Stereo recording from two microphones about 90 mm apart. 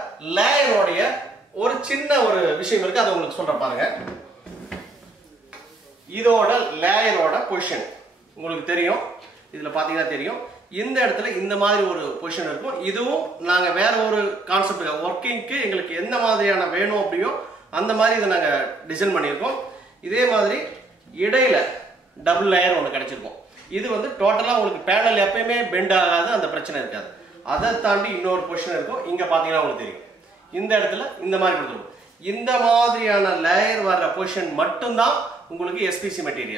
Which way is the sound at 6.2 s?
20° right (ahead or behind).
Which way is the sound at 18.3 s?
15° right (ahead or behind).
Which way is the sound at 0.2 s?
10° right (ahead or behind).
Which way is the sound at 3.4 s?
5° left (ahead or behind).